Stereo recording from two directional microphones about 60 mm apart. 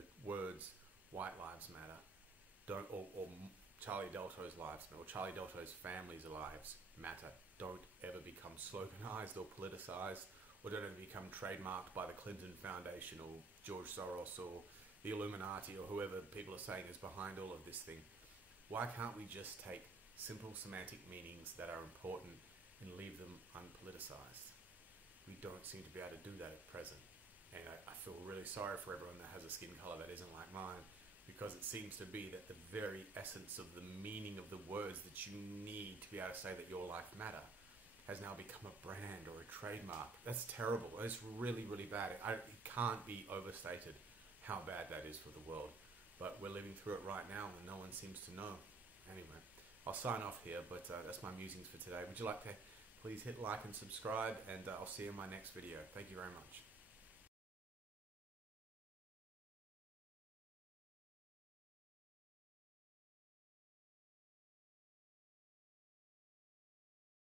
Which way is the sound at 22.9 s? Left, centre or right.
Right.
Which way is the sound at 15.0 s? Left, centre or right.
Right.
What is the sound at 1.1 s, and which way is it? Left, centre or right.
Speech, right.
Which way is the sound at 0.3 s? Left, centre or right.
Right.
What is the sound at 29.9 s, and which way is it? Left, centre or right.
Speech, right.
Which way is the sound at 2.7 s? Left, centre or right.
Right.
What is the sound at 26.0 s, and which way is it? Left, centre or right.
Speech, right.